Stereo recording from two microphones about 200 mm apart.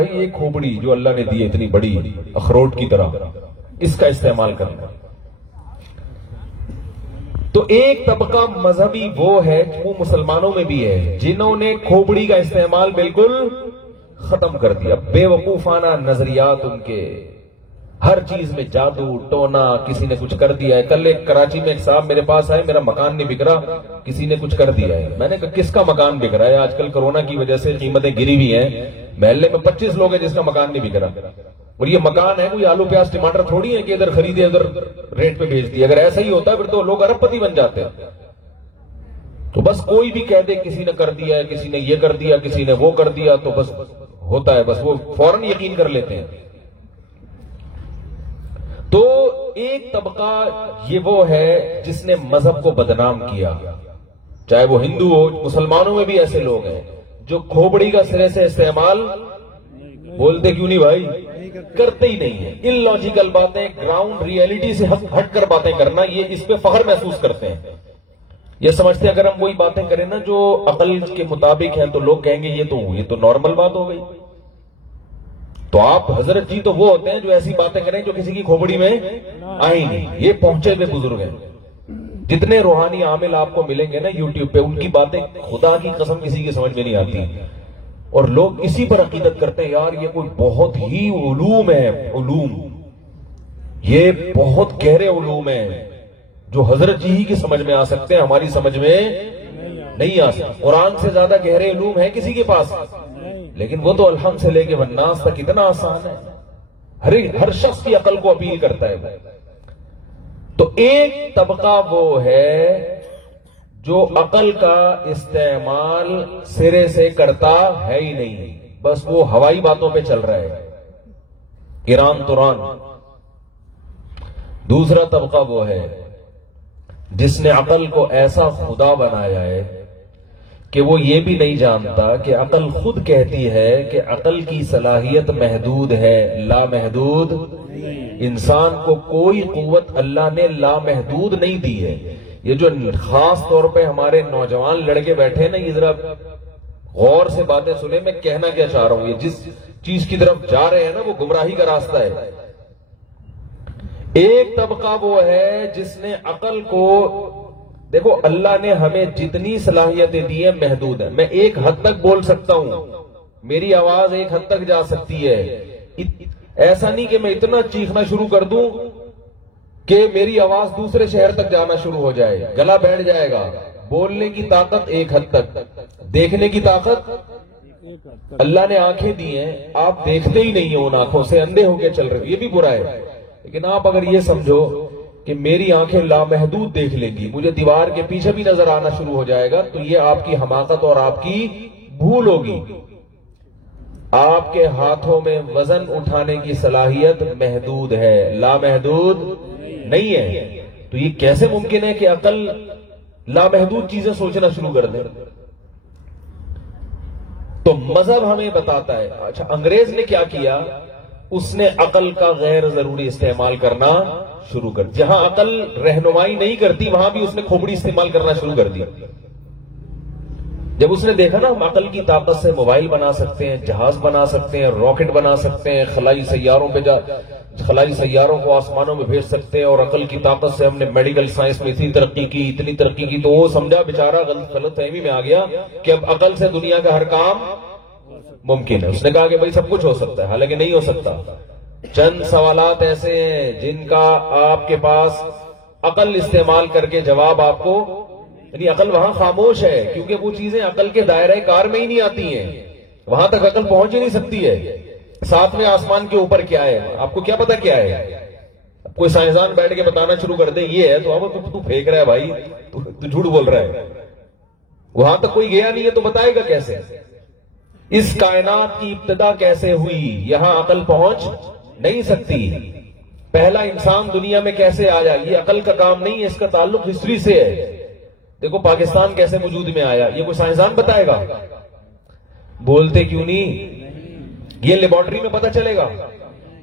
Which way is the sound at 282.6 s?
40° right (ahead or behind).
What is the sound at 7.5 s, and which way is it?
A man's voice, 35° right (ahead or behind).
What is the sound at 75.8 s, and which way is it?
A man's voice, 40° right (ahead or behind).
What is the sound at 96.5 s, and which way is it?
Music, 35° right (ahead or behind).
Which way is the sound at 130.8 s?
40° right (ahead or behind).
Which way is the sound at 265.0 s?
40° right (ahead or behind).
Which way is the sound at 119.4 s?
40° right (ahead or behind).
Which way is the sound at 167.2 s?
40° right (ahead or behind).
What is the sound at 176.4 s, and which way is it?
A man's voice, 40° right (ahead or behind).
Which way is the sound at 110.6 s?
40° right (ahead or behind).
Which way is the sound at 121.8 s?
40° right (ahead or behind).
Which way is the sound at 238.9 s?
40° right (ahead or behind).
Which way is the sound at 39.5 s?
40° right (ahead or behind).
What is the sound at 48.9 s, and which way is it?
Music, 35° right (ahead or behind).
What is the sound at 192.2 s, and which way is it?
A man's voice, 45° right (ahead or behind).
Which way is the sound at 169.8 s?
40° right (ahead or behind).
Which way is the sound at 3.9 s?
35° right (ahead or behind).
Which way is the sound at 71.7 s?
40° right (ahead or behind).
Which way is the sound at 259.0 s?
40° right (ahead or behind).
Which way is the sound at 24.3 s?
40° right (ahead or behind).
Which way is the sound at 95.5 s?
40° right (ahead or behind).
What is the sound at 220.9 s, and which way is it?
A man's voice, 40° right (ahead or behind).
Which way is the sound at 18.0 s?
35° right (ahead or behind).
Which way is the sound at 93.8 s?
35° right (ahead or behind).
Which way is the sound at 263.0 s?
40° right (ahead or behind).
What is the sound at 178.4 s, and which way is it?
A man's voice, 40° right (ahead or behind).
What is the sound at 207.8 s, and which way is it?
A man's voice, 40° right (ahead or behind).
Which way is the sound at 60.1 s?
40° right (ahead or behind).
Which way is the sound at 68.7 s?
35° right (ahead or behind).